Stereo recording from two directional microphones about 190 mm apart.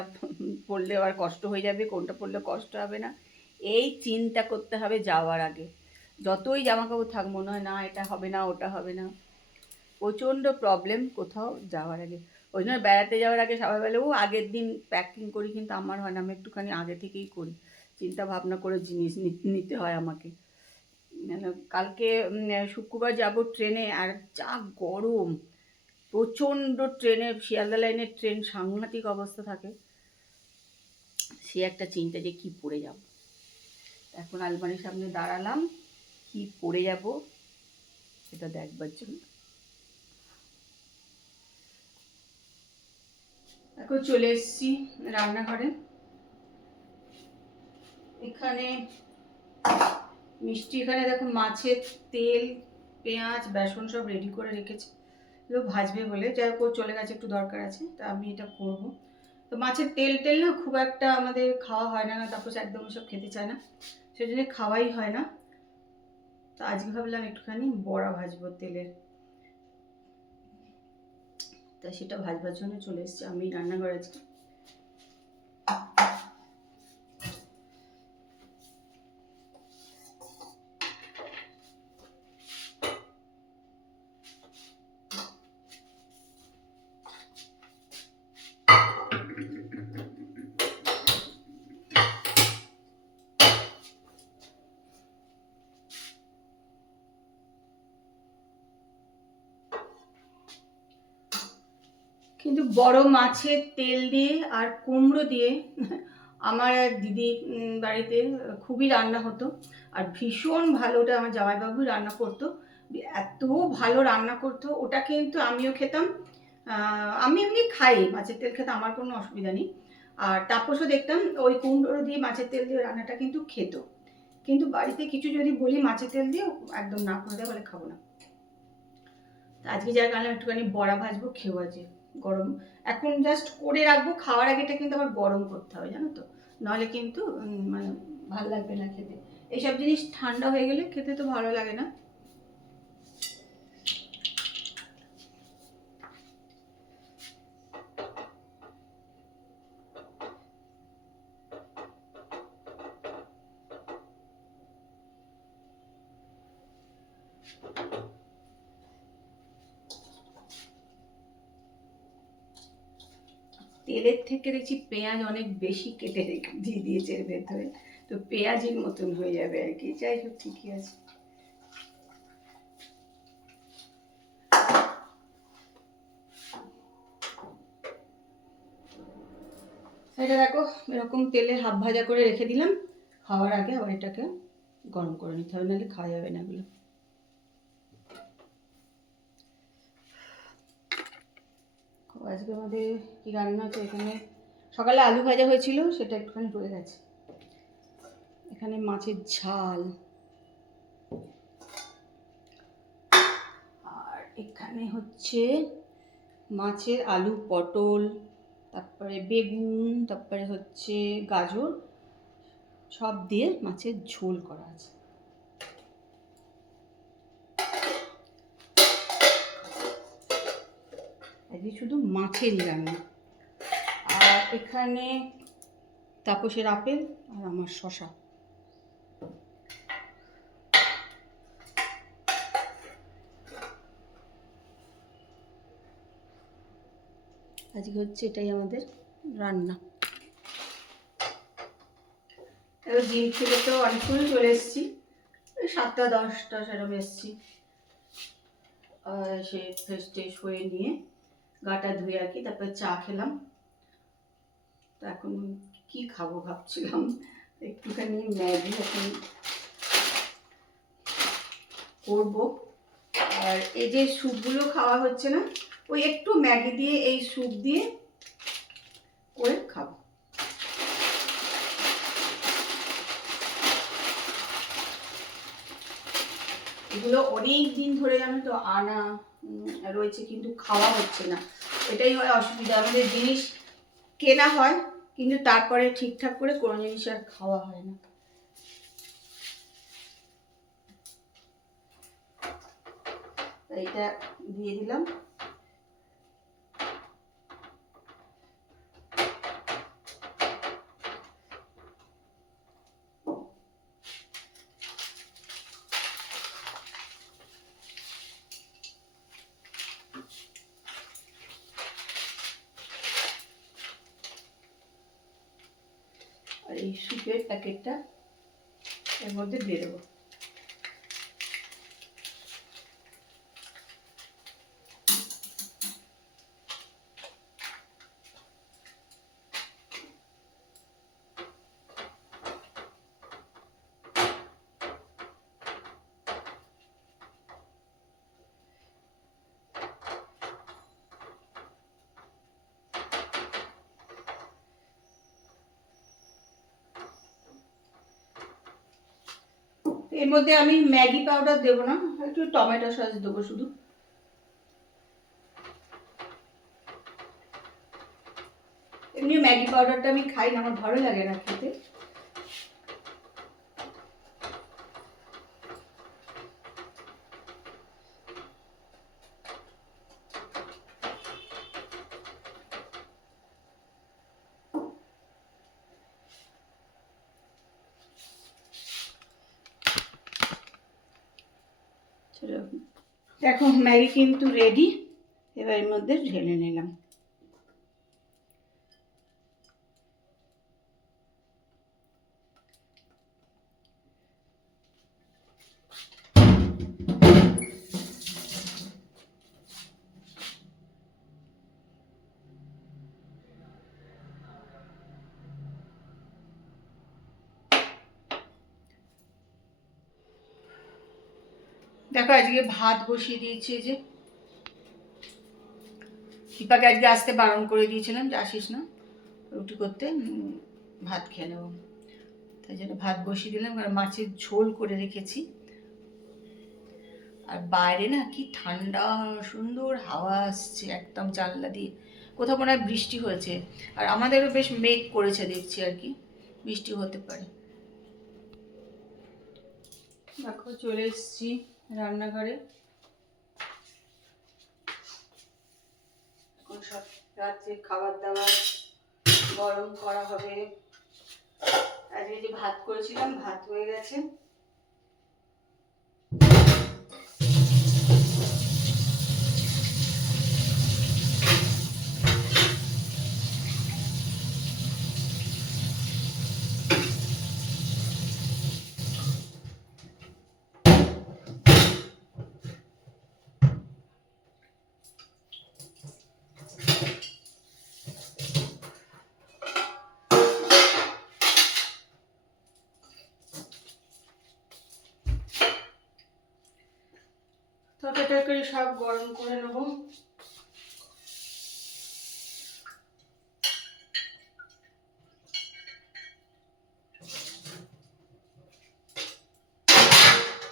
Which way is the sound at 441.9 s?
20° left (ahead or behind).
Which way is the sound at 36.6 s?
15° left (ahead or behind).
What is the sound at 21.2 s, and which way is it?
Speech, 10° left (ahead or behind).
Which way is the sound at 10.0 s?
10° left (ahead or behind).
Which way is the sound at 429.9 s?
5° left (ahead or behind).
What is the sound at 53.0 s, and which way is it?
Speech, centre (ahead or behind).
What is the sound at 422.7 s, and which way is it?
A woman's voice, 10° left (ahead or behind).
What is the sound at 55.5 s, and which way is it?
Speech, centre (ahead or behind).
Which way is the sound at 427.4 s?
10° left (ahead or behind).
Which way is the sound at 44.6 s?
10° right (ahead or behind).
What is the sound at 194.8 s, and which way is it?
Speech, 35° right (ahead or behind).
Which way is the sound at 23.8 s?
15° left (ahead or behind).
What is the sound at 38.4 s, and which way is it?
Speech, 10° left (ahead or behind).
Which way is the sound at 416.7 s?
10° left (ahead or behind).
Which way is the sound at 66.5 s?
10° left (ahead or behind).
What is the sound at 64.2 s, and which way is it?
Speech, 5° left (ahead or behind).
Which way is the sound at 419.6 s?
15° left (ahead or behind).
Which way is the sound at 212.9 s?
30° right (ahead or behind).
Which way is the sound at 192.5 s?
30° right (ahead or behind).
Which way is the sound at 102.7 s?
5° left (ahead or behind).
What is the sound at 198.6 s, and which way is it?
Speech, 30° right (ahead or behind).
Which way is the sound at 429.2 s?
10° left (ahead or behind).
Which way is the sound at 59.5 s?
Centre (ahead or behind).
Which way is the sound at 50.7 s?
5° right (ahead or behind).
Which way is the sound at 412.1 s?
15° left (ahead or behind).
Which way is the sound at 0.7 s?
5° left (ahead or behind).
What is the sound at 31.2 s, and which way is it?
Speech, 10° left (ahead or behind).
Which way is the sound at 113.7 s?
5° left (ahead or behind).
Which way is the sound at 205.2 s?
30° right (ahead or behind).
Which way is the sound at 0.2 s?
5° left (ahead or behind).